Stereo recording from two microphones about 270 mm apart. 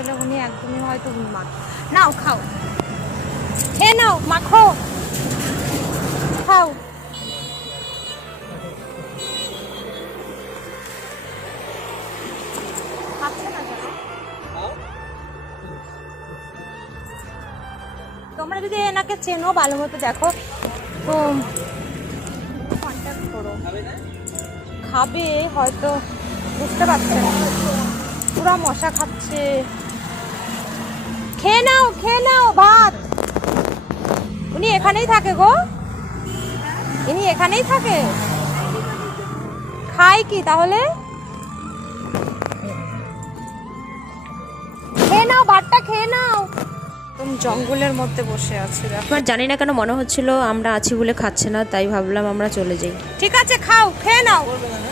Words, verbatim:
উনি একদমই হয়তো উন্মাদ। নাও খাও, খেয়ে নাও, মাখো, খাও। তোমরা যদি এনাকে চেনো ভালো মতো দেখো তো কন্ট্যাক্ট করো। খাবে হয়তো, বুঝতে পারছে না, পুরো মশা খাচ্ছে। খেয়ে নাও, খেয়ে নাও ভাত। উনি এখানেই থাকে গো, ইনি এখানেই থাকে। খায় কি তাহলে? খেয়ে নাও, ভাতটা খেয়ে নাও। জঙ্গলের মধ্যে বসে আছে। আমার জানি না কেন মনে হচ্ছিল আমরা আছি বলে খাচ্ছে না, তাই ভাবলাম আমরা চলে যাই। ঠিক আছে, খাও, খেয়ে নাও।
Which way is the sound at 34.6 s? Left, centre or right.
Centre.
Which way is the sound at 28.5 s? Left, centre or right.
Centre.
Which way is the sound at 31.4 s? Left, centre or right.
Centre.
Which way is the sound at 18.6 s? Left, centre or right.
Centre.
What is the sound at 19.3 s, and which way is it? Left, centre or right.
A woman's voice, centre.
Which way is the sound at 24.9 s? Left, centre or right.
Left.